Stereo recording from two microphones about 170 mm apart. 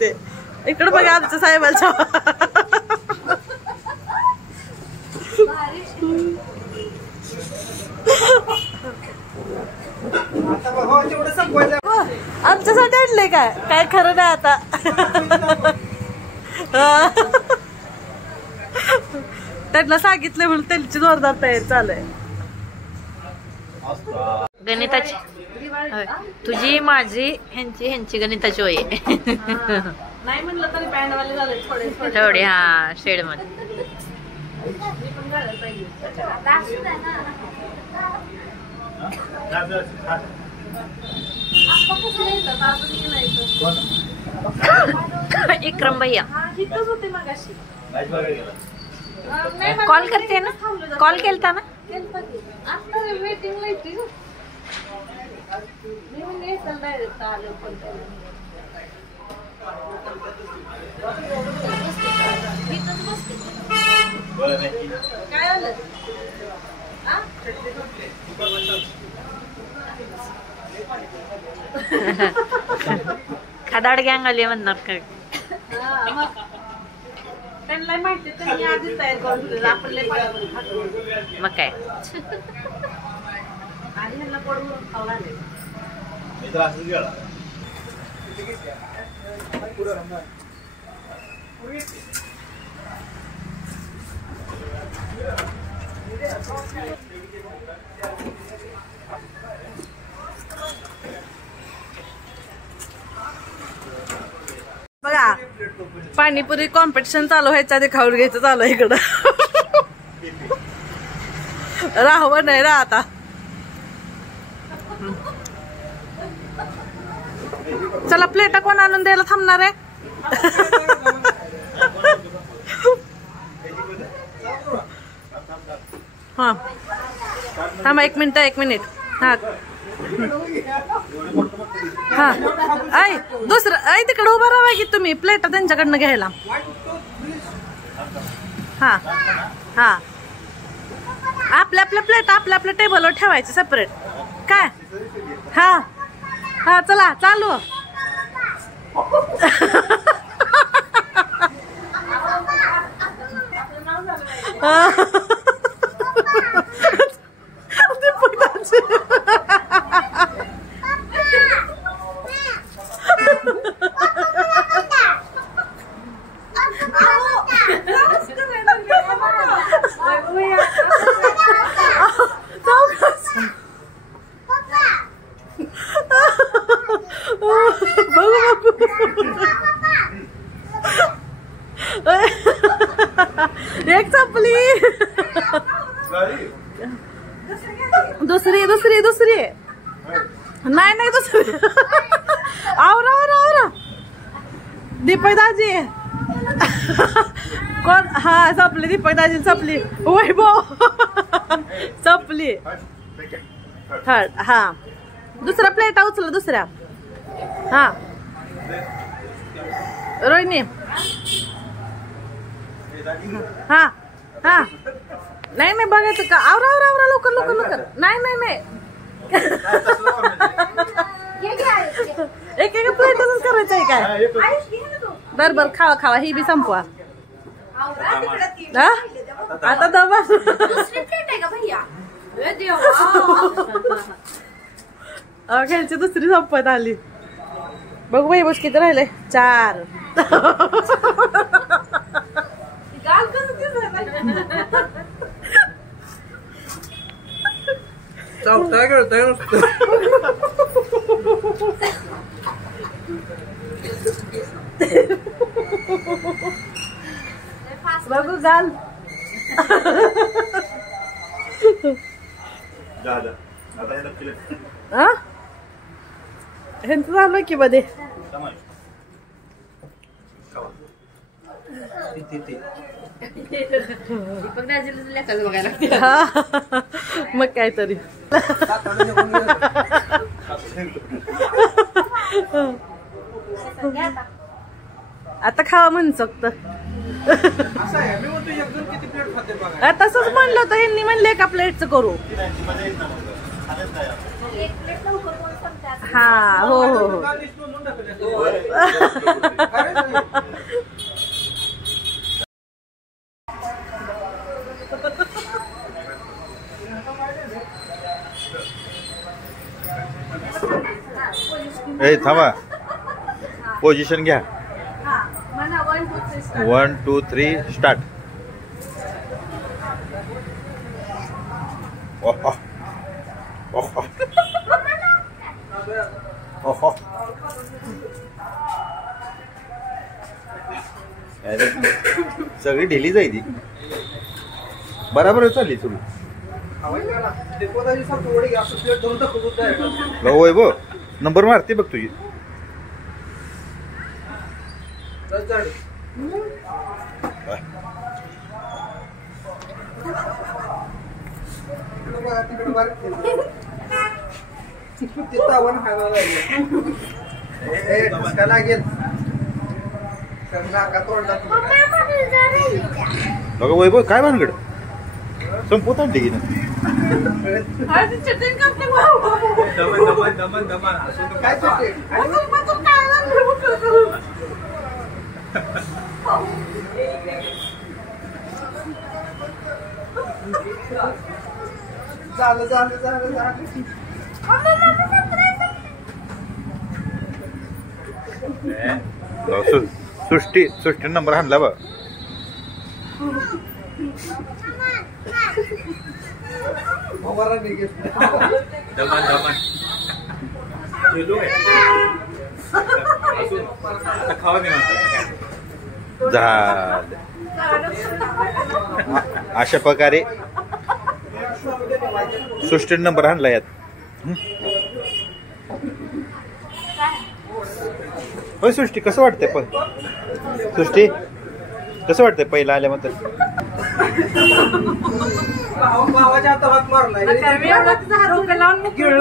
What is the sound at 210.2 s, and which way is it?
Speech, 10° left (ahead or behind).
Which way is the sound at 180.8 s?
15° left (ahead or behind).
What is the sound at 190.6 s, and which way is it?
Duck, 5° right (ahead or behind).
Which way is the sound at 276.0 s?
5° right (ahead or behind).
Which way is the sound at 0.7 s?
15° right (ahead or behind).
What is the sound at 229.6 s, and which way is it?
Speech, 10° left (ahead or behind).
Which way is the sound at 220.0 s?
15° left (ahead or behind).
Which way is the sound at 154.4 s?
5° left (ahead or behind).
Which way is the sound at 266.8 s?
Centre (ahead or behind).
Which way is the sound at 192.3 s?
5° right (ahead or behind).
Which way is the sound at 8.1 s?
45° right (ahead or behind).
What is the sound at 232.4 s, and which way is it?
A woman's voice, 70° left (ahead or behind).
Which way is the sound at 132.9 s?
5° right (ahead or behind).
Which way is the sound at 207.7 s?
Centre (ahead or behind).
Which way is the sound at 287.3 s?
5° left (ahead or behind).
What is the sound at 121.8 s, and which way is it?
Honk, 5° left (ahead or behind).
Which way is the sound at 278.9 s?
10° left (ahead or behind).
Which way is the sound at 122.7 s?
5° left (ahead or behind).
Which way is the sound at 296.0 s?
15° left (ahead or behind).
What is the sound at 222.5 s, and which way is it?
A woman's voice, 5° right (ahead or behind).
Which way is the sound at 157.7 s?
10° left (ahead or behind).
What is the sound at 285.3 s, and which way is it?
Speech, 15° left (ahead or behind).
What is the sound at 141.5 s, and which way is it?
A woman's voice, centre (ahead or behind).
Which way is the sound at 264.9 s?
15° left (ahead or behind).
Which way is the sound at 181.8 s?
5° left (ahead or behind).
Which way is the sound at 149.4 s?
Centre (ahead or behind).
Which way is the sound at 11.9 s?
15° left (ahead or behind).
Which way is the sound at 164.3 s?
5° left (ahead or behind).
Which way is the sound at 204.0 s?
5° left (ahead or behind).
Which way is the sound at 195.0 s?
5° left (ahead or behind).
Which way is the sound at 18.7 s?
5° left (ahead or behind).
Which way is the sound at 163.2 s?
5° right (ahead or behind).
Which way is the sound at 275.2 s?
65° left (ahead or behind).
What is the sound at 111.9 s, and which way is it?
A woman's voice, 5° left (ahead or behind).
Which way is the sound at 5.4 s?
30° right (ahead or behind).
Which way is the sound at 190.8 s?
5° right (ahead or behind).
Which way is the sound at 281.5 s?
5° left (ahead or behind).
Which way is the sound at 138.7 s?
Centre (ahead or behind).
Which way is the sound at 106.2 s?
5° left (ahead or behind).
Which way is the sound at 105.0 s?
10° left (ahead or behind).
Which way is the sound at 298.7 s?
Centre (ahead or behind).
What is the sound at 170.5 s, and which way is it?
Chuckle, centre (ahead or behind).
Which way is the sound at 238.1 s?
10° right (ahead or behind).